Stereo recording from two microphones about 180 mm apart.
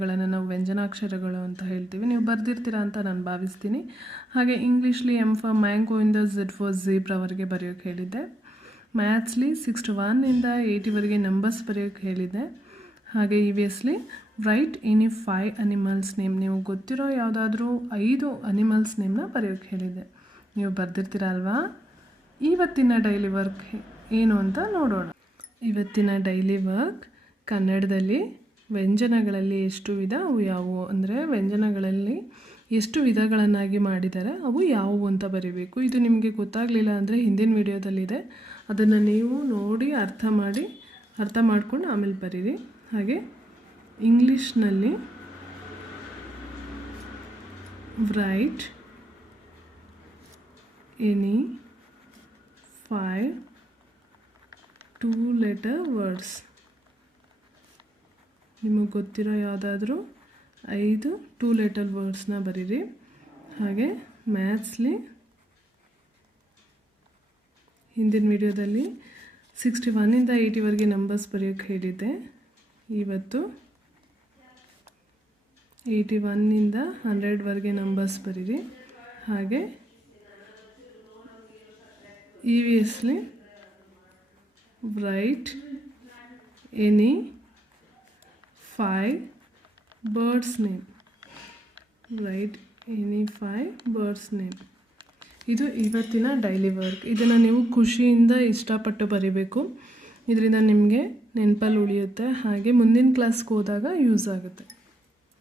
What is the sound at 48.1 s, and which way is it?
Speech, 40° right (ahead or behind).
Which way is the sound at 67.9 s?
40° right (ahead or behind).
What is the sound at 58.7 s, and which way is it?
Speech, 40° right (ahead or behind).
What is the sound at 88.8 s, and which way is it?
Speech, 45° right (ahead or behind).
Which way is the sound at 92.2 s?
45° right (ahead or behind).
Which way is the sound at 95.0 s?
25° right (ahead or behind).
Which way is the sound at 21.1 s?
25° right (ahead or behind).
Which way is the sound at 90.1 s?
45° right (ahead or behind).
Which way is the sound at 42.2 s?
40° right (ahead or behind).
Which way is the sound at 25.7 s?
35° right (ahead or behind).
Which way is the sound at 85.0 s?
40° right (ahead or behind).